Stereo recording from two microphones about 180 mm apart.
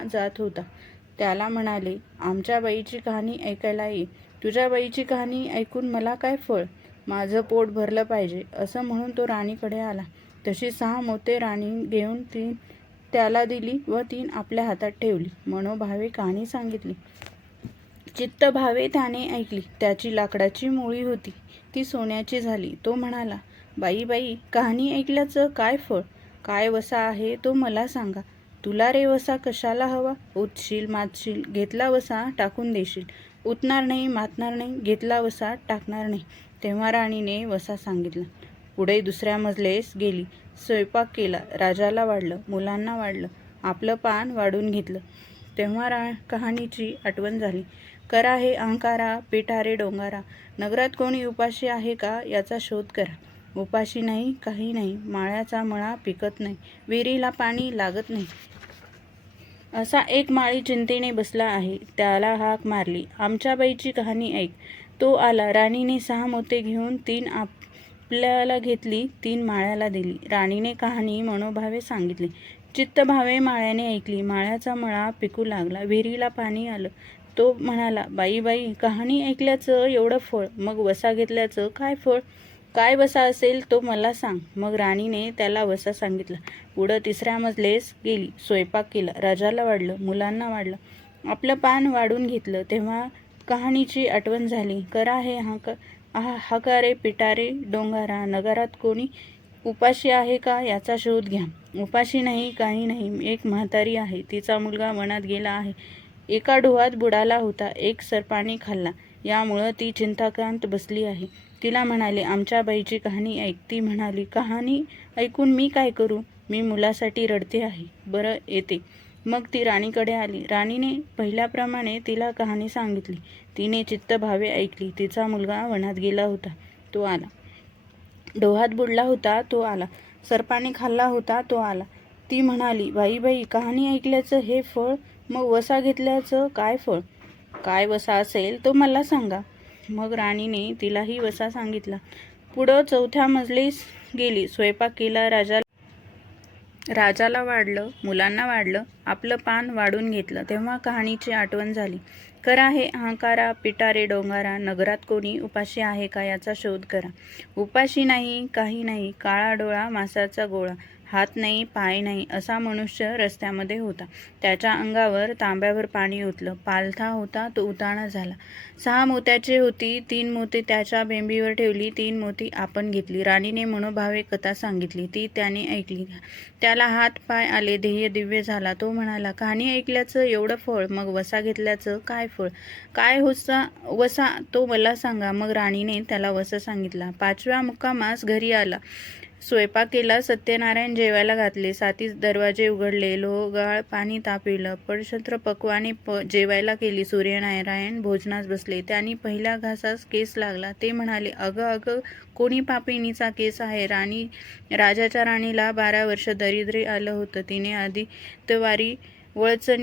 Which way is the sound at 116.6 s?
20° right (ahead or behind).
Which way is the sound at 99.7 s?
20° right (ahead or behind).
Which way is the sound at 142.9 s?
15° right (ahead or behind).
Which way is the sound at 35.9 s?
5° right (ahead or behind).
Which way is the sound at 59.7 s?
20° right (ahead or behind).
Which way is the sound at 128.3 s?
20° right (ahead or behind).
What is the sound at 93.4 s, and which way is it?
Speech, 20° right (ahead or behind).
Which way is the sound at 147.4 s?
Centre (ahead or behind).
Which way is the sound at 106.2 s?
20° right (ahead or behind).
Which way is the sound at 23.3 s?
20° right (ahead or behind).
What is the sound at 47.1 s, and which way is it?
Speech, 15° right (ahead or behind).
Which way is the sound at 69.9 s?
20° right (ahead or behind).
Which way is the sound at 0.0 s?
20° right (ahead or behind).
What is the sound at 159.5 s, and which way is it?
Speech, centre (ahead or behind).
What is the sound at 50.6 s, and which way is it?
Speech, 20° right (ahead or behind).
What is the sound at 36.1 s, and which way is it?
A woman's voice, 20° right (ahead or behind).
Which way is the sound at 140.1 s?
15° right (ahead or behind).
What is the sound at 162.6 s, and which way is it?
A woman's voice, 15° right (ahead or behind).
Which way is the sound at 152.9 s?
5° left (ahead or behind).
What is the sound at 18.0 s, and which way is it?
A woman's voice, 20° right (ahead or behind).